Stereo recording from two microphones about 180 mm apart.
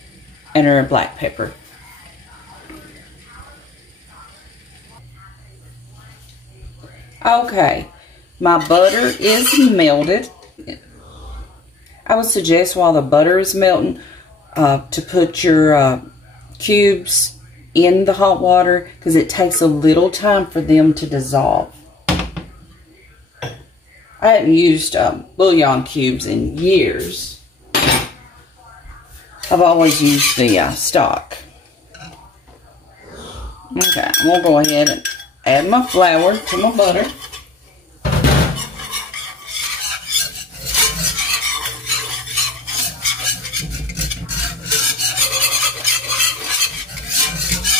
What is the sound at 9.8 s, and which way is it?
Speech, 25° left (ahead or behind).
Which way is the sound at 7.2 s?
20° left (ahead or behind).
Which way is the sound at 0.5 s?
35° left (ahead or behind).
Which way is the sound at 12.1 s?
20° left (ahead or behind).